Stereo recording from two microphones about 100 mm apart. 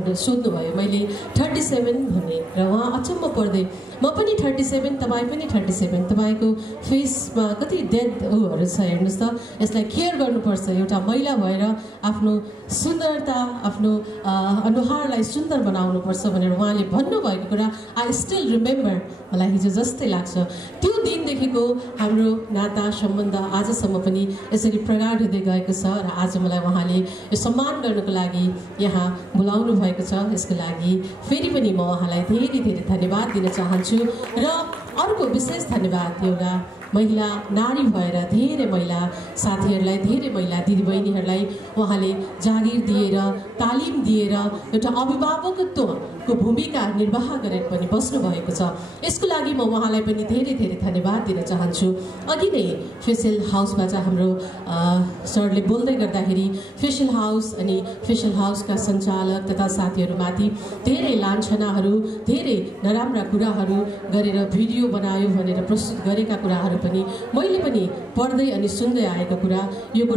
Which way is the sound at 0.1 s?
45° left (ahead or behind).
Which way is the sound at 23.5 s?
45° left (ahead or behind).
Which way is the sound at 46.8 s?
45° left (ahead or behind).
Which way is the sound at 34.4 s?
45° left (ahead or behind).